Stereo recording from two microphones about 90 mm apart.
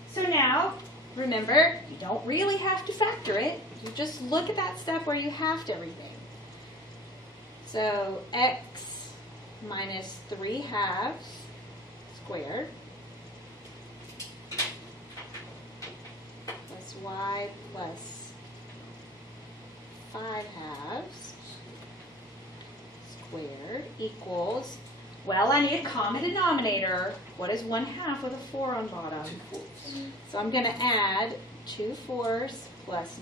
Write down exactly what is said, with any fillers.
So now, remember, you don't really have to factor it. You just look at that step where you have to everything. So x minus three halves squared plus y plus five halves squared equals, well, I need a common denominator. What is one half with a four on bottom? So I'm going to add two fourths plus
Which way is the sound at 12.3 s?
45° left (ahead or behind).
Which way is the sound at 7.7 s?
50° left (ahead or behind).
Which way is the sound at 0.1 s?
40° left (ahead or behind).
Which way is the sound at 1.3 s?
50° left (ahead or behind).